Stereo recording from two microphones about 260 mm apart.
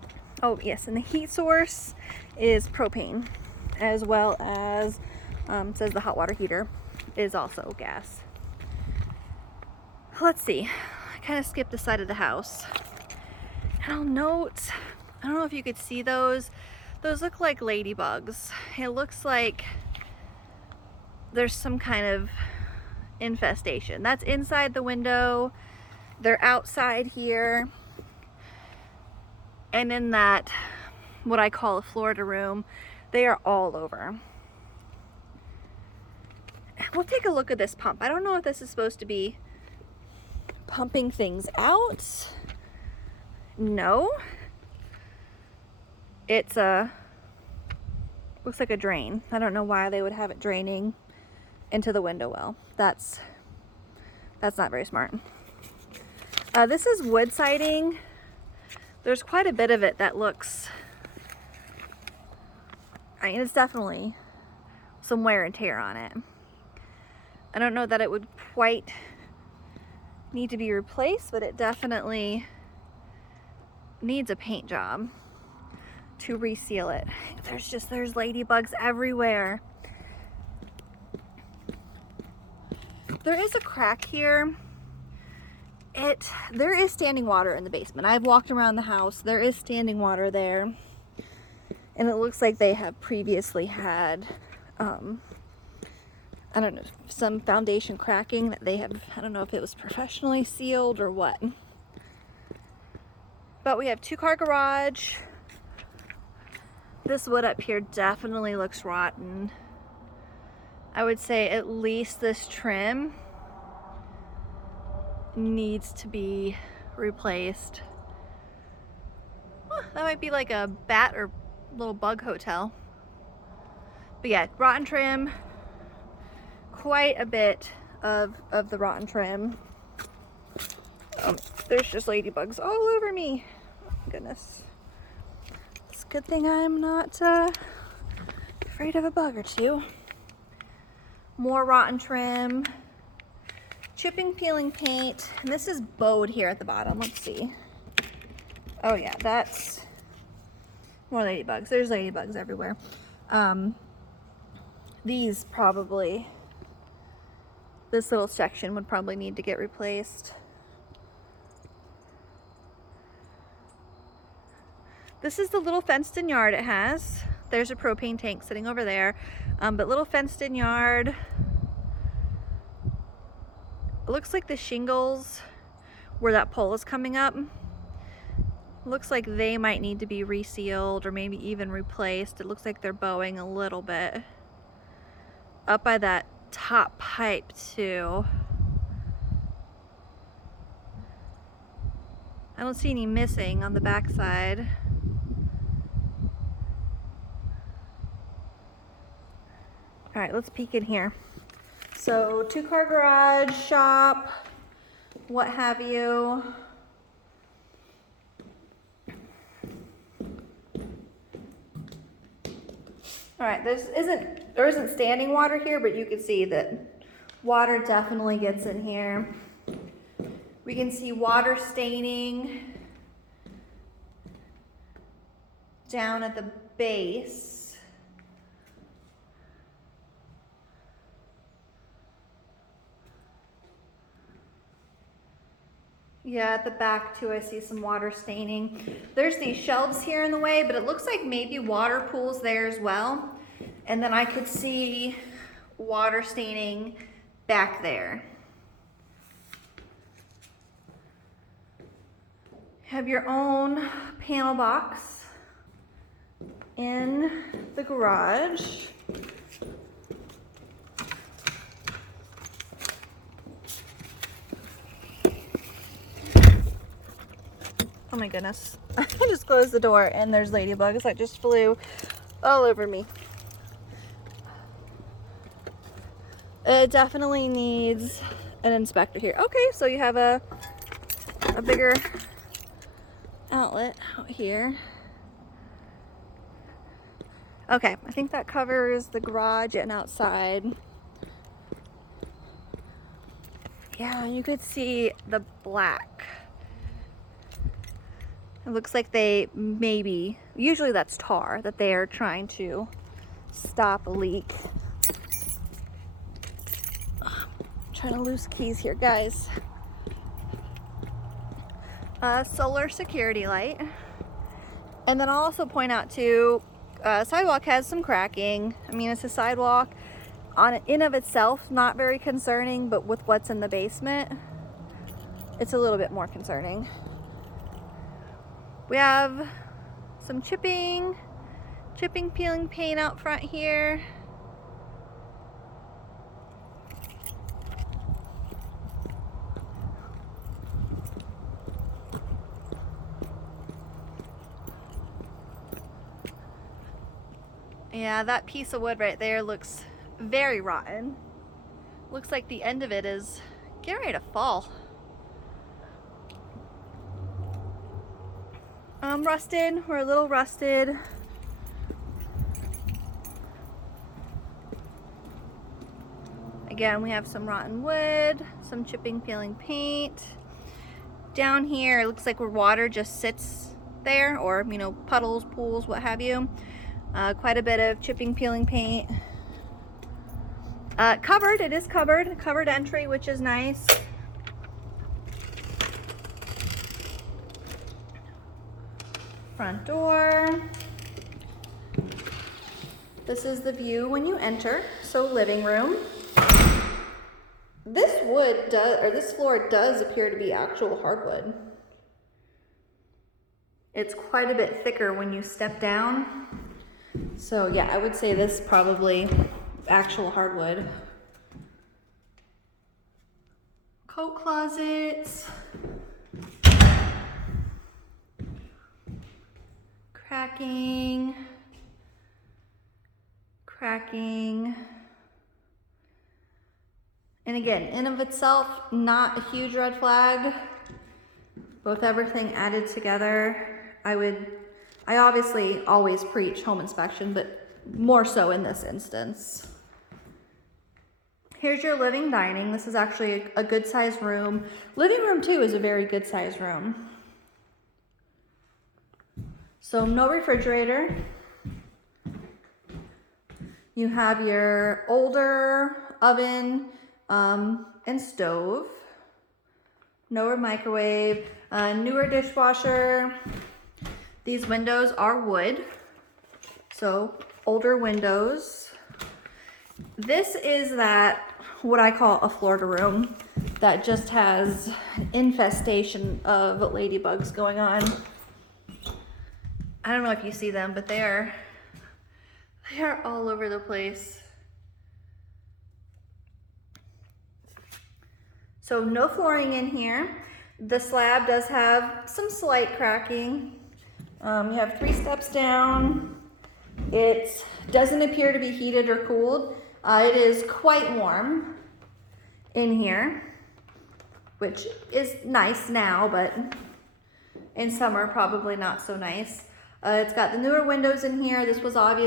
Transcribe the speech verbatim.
Oh yes, and the heat source is propane, as well as um, says the hot water heater is also gas. Let's see, I kind of skipped the side of the house. And I'll note, I don't know if you could see those, those look like ladybugs. It looks like there's some kind of infestation. That's inside the window, they're outside here. And in that, what I call a Florida room, they are all over. We'll take a look at this pump. I don't know if this is supposed to be pumping things out. No. It's a, looks like a drain. I don't know why they would have it draining into the window well. That's, that's not very smart. Uh, this is wood siding. There's quite a bit of it that looks, I mean, it's definitely some wear and tear on it. I don't know that it would quite need to be replaced, but it definitely needs a paint job to reseal it. There's just, there's ladybugs everywhere. There is a crack here. It, there is standing water in the basement. I've walked around the house. There is standing water there. And it looks like they have previously had, um, I don't know, some foundation cracking that they have, I don't know if it was professionally sealed or what. But we have two car garage. This wood up here definitely looks rotten. I would say at least this trim needs to be replaced. Huh, that might be like a bat or little bug hotel. But yeah, rotten trim, quite a bit of, of the rotten trim. Um, there's just ladybugs all over me. Goodness. It's a good thing I'm not uh, afraid of a bug or two. More rotten trim. Chipping, peeling paint. And this is bowed here at the bottom. Let's see. Oh yeah, that's more ladybugs. There's ladybugs everywhere. Um, these probably, this little section would probably need to get replaced. This is the little fenced-in yard it has. There's a propane tank sitting over there. Um, but little fenced-in yard. It looks like the shingles where that pole is coming up, looks like they might need to be resealed or maybe even replaced. It looks like they're bowing a little bit up by that top pipe too. I don't see any missing on the back side. All right, let's peek in here. So two car garage, shop, what have you. All right, this isn't, there isn't standing water here, but you can see that water definitely gets in here. We can see water staining down at the base. Yeah, at the back too, I see some water staining. There's these shelves here in the way, but it looks like maybe water pools there as well. And then I could see water staining back there. Have your own panel box in the garage. Oh my goodness. I just closed the door and there's ladybugs that just flew all over me. It definitely needs an inspector here. Okay, so you have a a bigger outlet out here. Okay, I think that covers the garage and outside. Yeah, you could see the black. It looks like they maybe, usually that's tar, that they are trying to stop a leak. Trying to loose keys here, guys. Uh, solar security light. And then I'll also point out too, uh, sidewalk has some cracking. I mean, it's a sidewalk on in of itself, not very concerning, but with what's in the basement, it's a little bit more concerning. We have some chipping, chipping, peeling paint out front here. Yeah, that piece of wood right there looks very rotten. Looks like the end of it is getting ready to fall. Um, rusted, we're a little rusted. Again, we have some rotten wood, some chipping, peeling paint. Down here, it looks like where water just sits there, or, you know, puddles, pools, what have you. Uh, quite a bit of chipping, peeling paint. Uh, covered, it is covered, covered entry, which is nice. Front door. This is the view when you enter, so living room. This wood does, or this floor does appear to be actual hardwood. It's quite a bit thicker when you step down. So yeah, I would say this is probably actual hardwood. Coat closets. Cracking. Cracking. And again, in of itself, not a huge red flag. Both everything added together, I would, I obviously always preach home inspection, but more so in this instance. Here's your living dining. This is actually a, a good sized room. Living room too is a very good sized room. So no refrigerator. You have your older oven um, and stove. No microwave. Uh, newer dishwasher. These windows are wood. So older windows. This is that, what I call a Florida room, that just has an infestation of ladybugs going on. I don't know if you see them, but they are, they are all over the place. So no flooring in here. The slab does have some slight cracking. Um, you have three steps down. It doesn't appear to be heated or cooled. Uh, it is quite warm in here, which is nice now, but in summer probably not so nice. Uh, it's got the newer windows in here. This was obvious.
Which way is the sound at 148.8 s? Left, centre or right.
Centre.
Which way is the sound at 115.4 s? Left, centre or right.
Centre.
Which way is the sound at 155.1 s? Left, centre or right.
Centre.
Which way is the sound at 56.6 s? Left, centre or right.
Centre.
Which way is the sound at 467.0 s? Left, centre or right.
Centre.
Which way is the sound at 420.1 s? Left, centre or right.
Centre.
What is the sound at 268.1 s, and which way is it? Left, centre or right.
Speech, centre.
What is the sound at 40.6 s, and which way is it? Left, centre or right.
A woman's voice, centre.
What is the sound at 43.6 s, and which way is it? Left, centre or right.
A woman's voice, centre.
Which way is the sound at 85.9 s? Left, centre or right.
Centre.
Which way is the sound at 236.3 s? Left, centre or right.
Centre.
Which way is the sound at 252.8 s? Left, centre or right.
Centre.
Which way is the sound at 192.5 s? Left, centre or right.
Centre.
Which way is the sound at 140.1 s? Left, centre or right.
Right.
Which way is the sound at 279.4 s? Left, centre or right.
Centre.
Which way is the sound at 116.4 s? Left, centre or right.
Centre.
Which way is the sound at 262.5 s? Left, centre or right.
Right.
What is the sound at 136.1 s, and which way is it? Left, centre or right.
Speech, centre.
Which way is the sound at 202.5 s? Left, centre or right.
Left.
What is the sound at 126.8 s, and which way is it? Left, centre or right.
Speech, centre.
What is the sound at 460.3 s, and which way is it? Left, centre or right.
Speech, centre.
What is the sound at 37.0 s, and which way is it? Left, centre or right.
Speech, centre.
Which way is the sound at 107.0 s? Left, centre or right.
Centre.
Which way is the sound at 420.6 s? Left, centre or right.
Centre.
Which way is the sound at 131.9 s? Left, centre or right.
Centre.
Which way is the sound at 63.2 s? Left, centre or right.
Centre.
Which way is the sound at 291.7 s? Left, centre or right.
Right.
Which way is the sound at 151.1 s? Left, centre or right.
Centre.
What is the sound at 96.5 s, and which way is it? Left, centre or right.
A woman's voice, centre.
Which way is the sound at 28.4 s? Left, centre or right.
Centre.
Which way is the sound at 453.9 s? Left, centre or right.
Centre.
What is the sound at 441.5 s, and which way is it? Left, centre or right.
A woman's voice, centre.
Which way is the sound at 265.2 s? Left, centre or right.
Right.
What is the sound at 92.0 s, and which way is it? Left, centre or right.
A woman's voice, centre.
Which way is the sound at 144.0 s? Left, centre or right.
Centre.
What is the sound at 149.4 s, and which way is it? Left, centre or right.
Speech, left.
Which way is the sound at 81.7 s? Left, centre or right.
Right.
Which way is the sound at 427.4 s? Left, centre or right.
Centre.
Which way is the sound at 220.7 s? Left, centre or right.
Centre.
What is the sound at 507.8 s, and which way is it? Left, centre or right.
A woman's voice, centre.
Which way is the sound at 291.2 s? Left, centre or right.
Right.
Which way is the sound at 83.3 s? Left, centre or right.
Centre.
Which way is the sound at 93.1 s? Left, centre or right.
Centre.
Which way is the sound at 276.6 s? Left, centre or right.
Centre.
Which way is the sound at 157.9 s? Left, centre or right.
Centre.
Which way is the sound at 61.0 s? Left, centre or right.
Right.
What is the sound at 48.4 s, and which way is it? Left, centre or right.
A woman's voice, centre.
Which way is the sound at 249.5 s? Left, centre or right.
Right.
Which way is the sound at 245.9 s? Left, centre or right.
Centre.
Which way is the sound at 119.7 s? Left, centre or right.
Centre.